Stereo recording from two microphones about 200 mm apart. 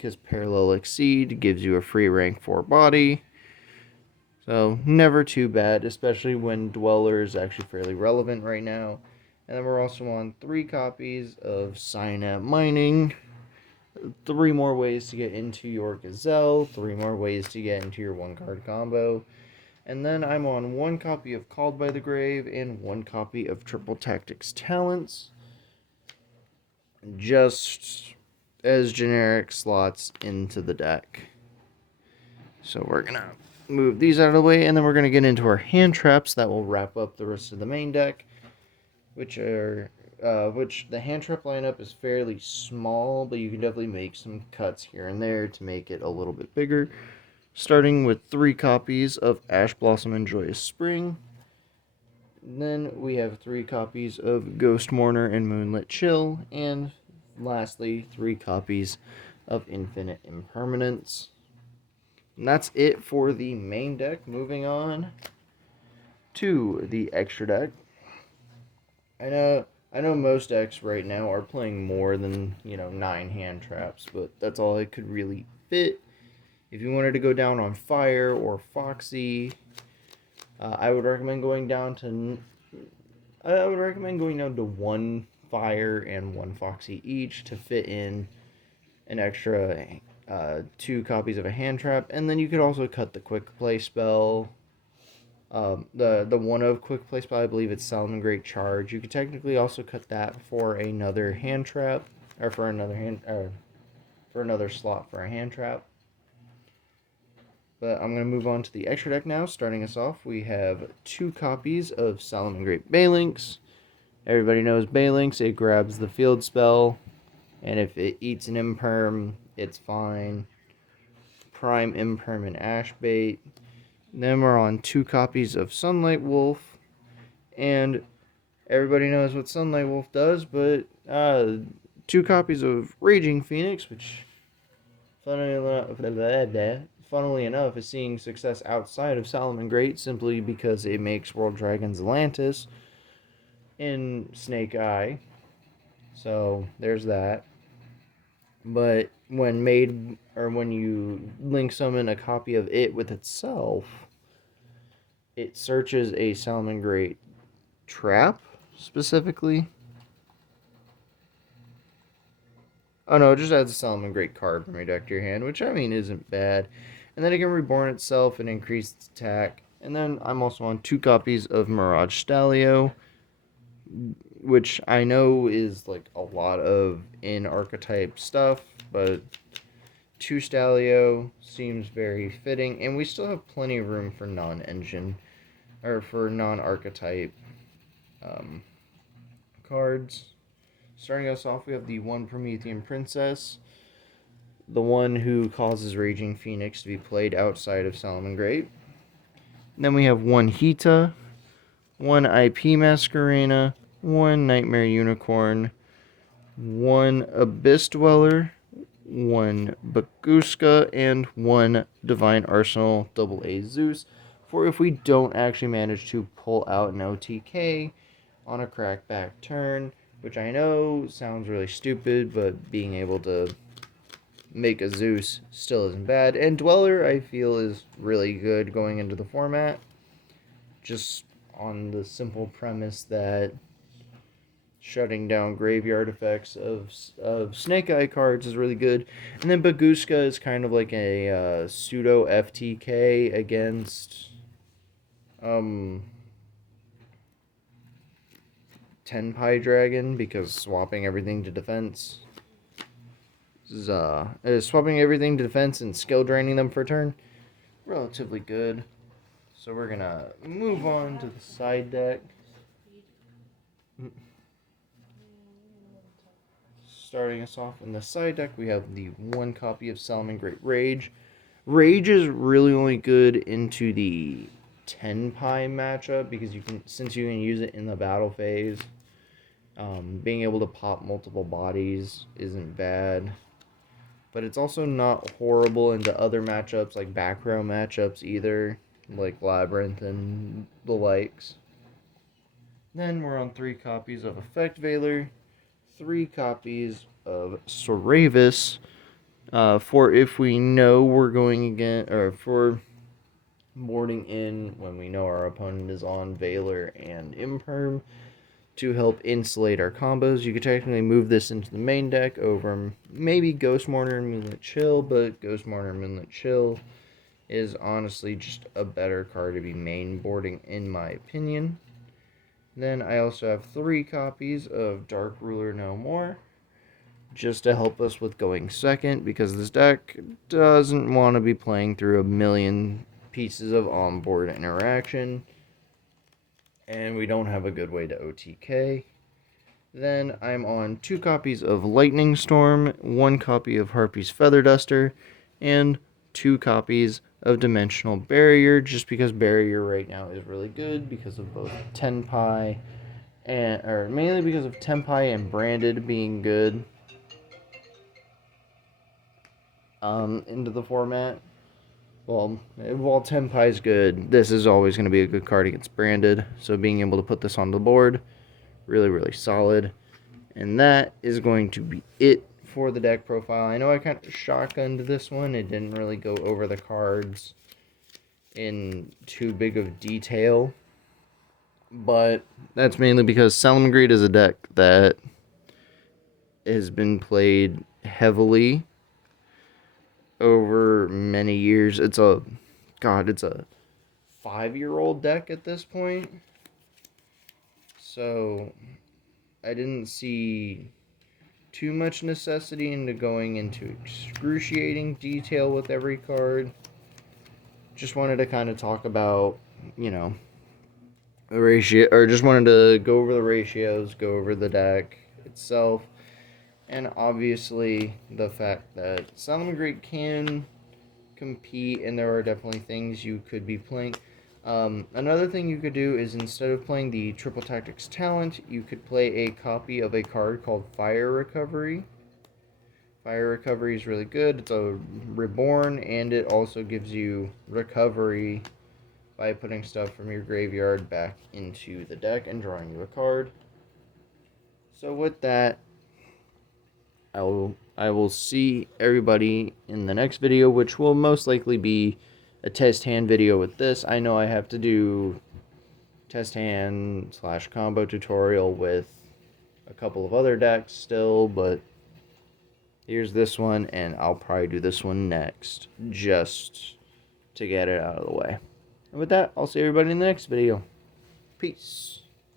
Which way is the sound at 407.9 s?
45° left (ahead or behind).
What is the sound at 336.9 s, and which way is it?
Speech, 40° left (ahead or behind).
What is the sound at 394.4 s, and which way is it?
Speech, 30° left (ahead or behind).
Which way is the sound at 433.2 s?
55° left (ahead or behind).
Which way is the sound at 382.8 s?
60° left (ahead or behind).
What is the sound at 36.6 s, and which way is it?
Speech, 30° left (ahead or behind).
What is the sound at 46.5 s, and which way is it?
Speech, 40° left (ahead or behind).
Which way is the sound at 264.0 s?
10° left (ahead or behind).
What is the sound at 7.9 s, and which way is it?
Speech, 45° left (ahead or behind).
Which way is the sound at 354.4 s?
25° left (ahead or behind).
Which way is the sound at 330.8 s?
55° left (ahead or behind).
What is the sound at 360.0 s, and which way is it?
Speech, 25° left (ahead or behind).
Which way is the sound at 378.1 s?
50° left (ahead or behind).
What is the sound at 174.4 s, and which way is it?
Speech, 55° left (ahead or behind).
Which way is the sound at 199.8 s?
60° left (ahead or behind).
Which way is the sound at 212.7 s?
55° left (ahead or behind).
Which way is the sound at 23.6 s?
50° left (ahead or behind).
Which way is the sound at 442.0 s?
25° left (ahead or behind).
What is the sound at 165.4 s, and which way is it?
Speech, 50° left (ahead or behind).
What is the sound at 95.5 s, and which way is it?
Speech, 45° left (ahead or behind).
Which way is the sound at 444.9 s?
35° left (ahead or behind).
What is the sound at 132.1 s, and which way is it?
Speech, 45° left (ahead or behind).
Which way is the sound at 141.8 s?
30° left (ahead or behind).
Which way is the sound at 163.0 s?
60° left (ahead or behind).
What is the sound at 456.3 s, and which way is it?
Speech, 30° left (ahead or behind).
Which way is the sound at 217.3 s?
35° left (ahead or behind).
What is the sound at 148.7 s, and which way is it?
Speech, 40° left (ahead or behind).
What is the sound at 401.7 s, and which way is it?
Speech, 50° left (ahead or behind).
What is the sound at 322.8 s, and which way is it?
Speech, 55° left (ahead or behind).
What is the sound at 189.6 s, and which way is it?
Speech, 55° left (ahead or behind).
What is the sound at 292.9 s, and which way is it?
Speech, 55° left (ahead or behind).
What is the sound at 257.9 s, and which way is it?
Speech, 55° left (ahead or behind).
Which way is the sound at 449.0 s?
45° left (ahead or behind).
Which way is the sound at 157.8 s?
55° left (ahead or behind).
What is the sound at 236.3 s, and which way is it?
Speech, 30° left (ahead or behind).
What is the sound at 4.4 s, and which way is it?
Speech, 50° left (ahead or behind).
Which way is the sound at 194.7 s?
30° left (ahead or behind).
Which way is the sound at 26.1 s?
45° left (ahead or behind).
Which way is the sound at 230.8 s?
45° left (ahead or behind).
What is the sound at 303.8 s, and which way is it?
Speech, 30° left (ahead or behind).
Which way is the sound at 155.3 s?
35° left (ahead or behind).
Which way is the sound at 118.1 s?
35° left (ahead or behind).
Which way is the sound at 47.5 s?
45° left (ahead or behind).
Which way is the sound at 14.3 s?
30° left (ahead or behind).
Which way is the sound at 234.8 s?
40° left (ahead or behind).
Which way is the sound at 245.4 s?
50° left (ahead or behind).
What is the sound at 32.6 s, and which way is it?
Speech, 55° left (ahead or behind).